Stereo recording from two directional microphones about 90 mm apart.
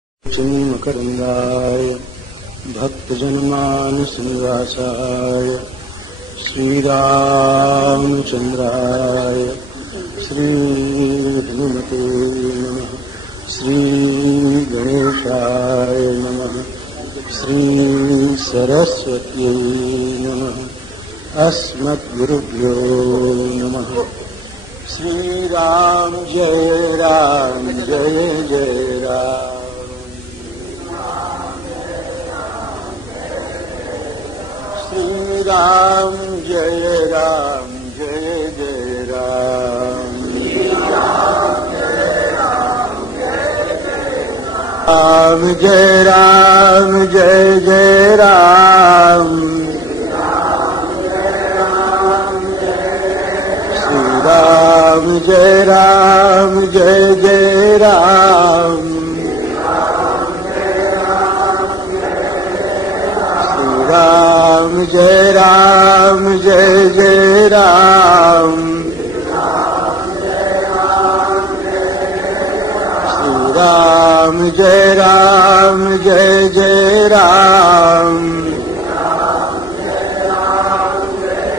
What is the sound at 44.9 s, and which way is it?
Music, 60° right (ahead or behind).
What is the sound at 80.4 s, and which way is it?
Chant, 45° right (ahead or behind).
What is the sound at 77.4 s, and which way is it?
Mantra, 40° right (ahead or behind).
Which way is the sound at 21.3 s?
50° right (ahead or behind).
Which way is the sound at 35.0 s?
60° right (ahead or behind).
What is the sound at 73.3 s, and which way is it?
Mantra, 50° right (ahead or behind).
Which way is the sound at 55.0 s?
55° right (ahead or behind).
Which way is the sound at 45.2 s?
45° right (ahead or behind).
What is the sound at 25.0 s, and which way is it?
Mantra, 45° right (ahead or behind).